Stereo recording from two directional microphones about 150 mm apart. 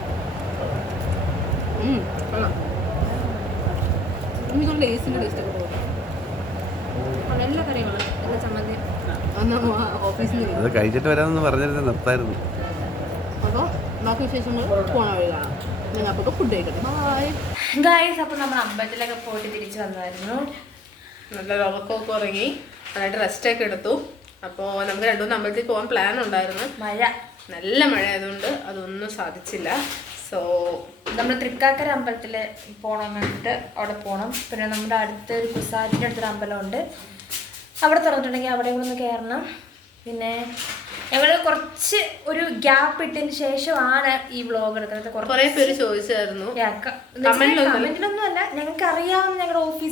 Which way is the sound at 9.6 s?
20° right (ahead or behind).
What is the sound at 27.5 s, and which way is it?
A woman's voice, 5° left (ahead or behind).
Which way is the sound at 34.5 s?
20° right (ahead or behind).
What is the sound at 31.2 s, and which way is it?
A woman's voice, 25° right (ahead or behind).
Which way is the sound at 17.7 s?
30° right (ahead or behind).